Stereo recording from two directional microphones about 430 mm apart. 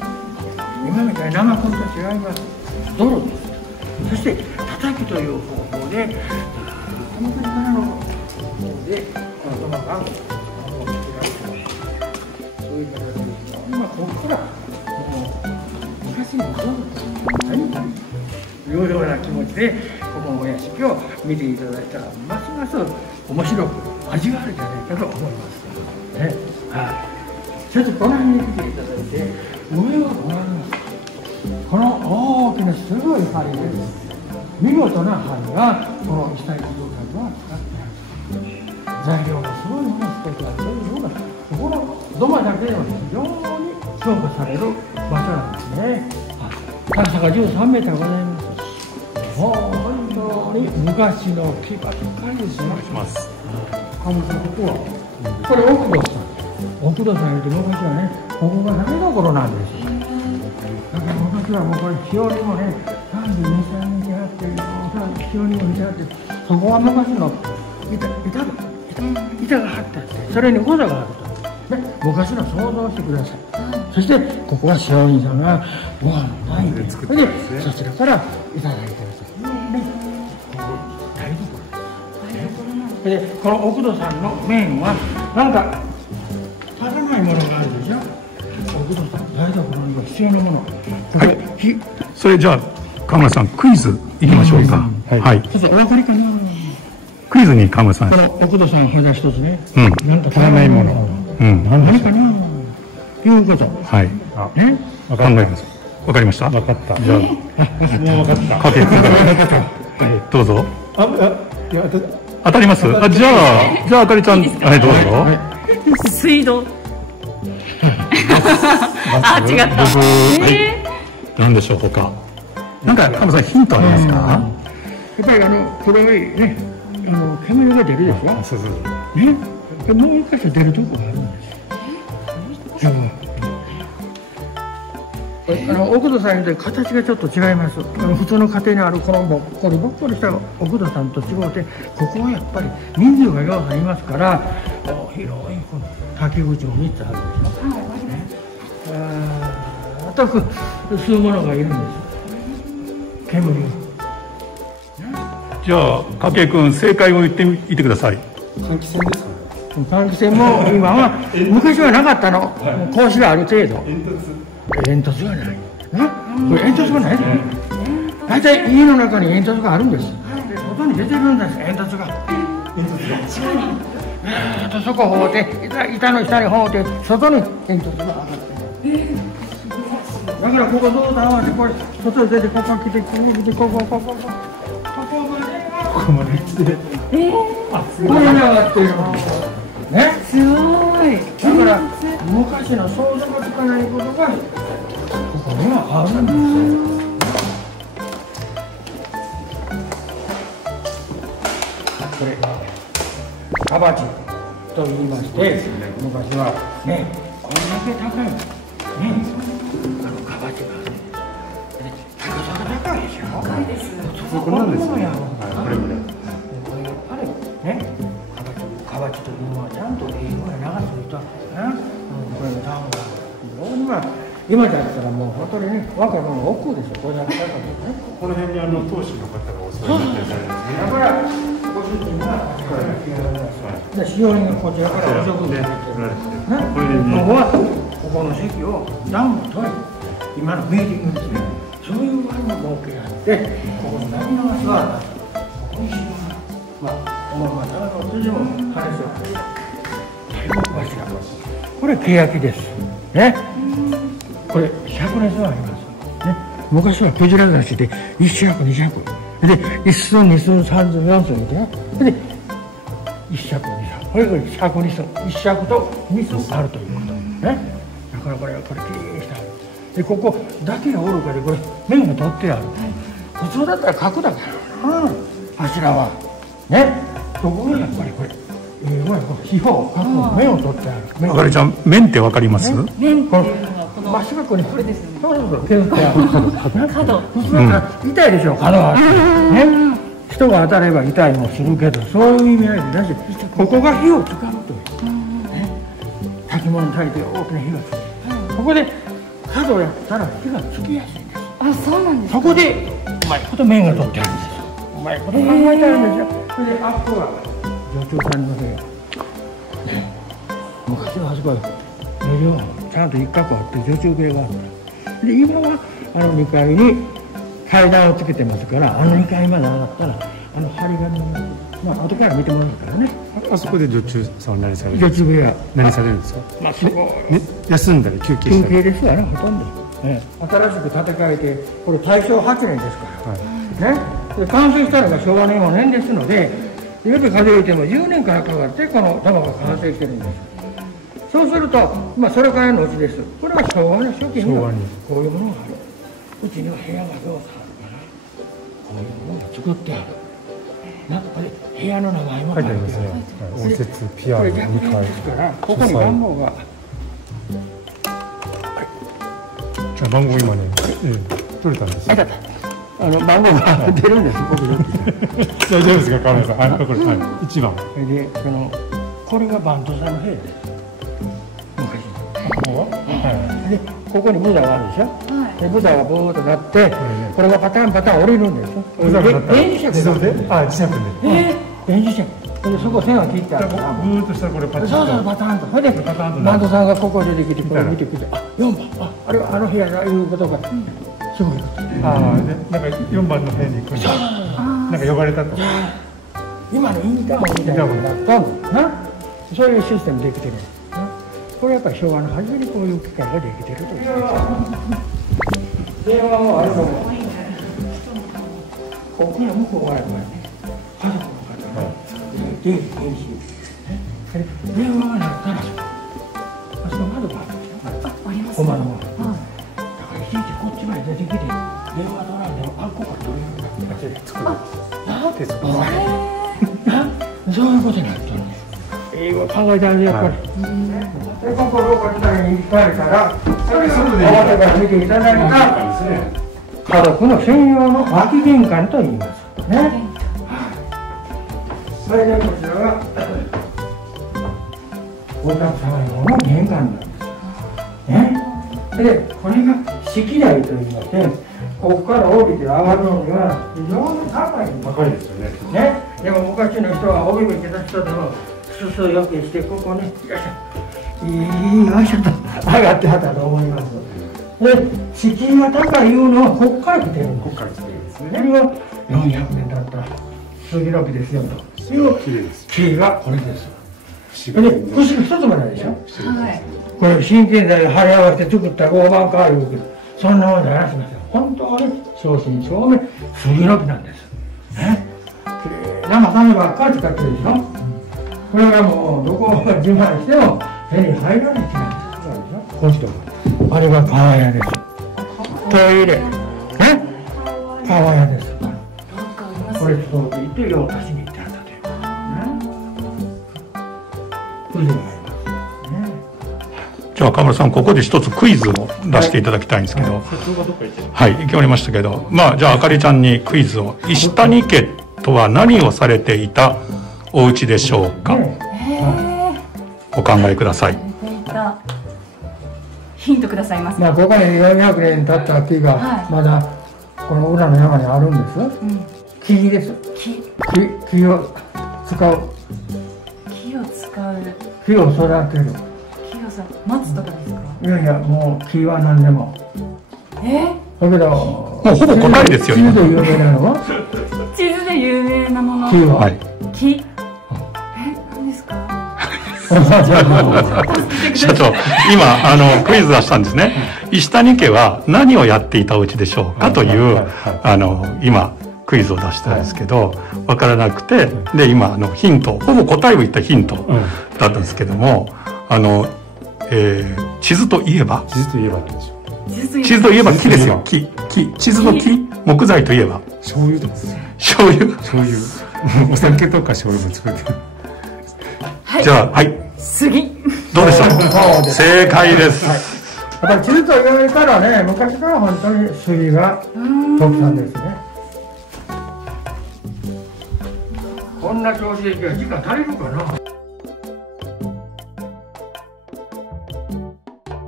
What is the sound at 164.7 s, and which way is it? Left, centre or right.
Speech, centre.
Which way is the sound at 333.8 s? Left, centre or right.
Centre.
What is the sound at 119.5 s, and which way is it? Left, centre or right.
Speech, centre.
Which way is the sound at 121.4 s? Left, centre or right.
Centre.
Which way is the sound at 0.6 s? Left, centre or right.
Centre.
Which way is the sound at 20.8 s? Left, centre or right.
Centre.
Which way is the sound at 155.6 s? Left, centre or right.
Centre.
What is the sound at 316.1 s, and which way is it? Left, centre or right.
A man's voice, centre.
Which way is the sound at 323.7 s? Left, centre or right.
Right.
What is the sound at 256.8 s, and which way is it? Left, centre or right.
Speech, centre.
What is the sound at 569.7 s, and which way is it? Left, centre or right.
Speech, centre.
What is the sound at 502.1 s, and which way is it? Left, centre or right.
Music, centre.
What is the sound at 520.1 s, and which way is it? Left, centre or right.
A man's voice, centre.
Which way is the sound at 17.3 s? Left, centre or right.
Centre.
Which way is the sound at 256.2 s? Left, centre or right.
Centre.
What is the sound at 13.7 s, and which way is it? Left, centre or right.
Speech, centre.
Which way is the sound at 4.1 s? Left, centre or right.
Centre.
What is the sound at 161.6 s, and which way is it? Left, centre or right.
A woman's voice, centre.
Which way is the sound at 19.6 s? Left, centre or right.
Centre.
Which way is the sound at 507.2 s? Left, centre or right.
Centre.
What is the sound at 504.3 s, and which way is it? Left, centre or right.
Music, centre.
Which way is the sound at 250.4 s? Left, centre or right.
Centre.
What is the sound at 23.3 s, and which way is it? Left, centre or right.
Speech, centre.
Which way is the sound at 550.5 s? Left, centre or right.
Centre.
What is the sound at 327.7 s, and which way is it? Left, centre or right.
Speech, right.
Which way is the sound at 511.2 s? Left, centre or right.
Centre.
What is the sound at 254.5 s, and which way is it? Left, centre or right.
Speech, centre.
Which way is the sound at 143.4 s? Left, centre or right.
Centre.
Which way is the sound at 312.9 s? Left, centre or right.
Centre.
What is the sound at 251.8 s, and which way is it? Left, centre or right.
Speech, centre.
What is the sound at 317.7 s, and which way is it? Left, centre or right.
A man's voice, centre.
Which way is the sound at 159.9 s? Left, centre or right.
Centre.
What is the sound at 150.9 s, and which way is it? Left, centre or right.
A man's voice, centre.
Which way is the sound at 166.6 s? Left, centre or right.
Centre.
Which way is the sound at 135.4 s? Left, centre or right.
Centre.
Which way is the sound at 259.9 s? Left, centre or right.
Centre.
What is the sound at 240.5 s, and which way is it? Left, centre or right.
Speech, centre.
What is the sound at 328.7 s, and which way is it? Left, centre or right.
A man's voice, centre.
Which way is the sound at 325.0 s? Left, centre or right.
Centre.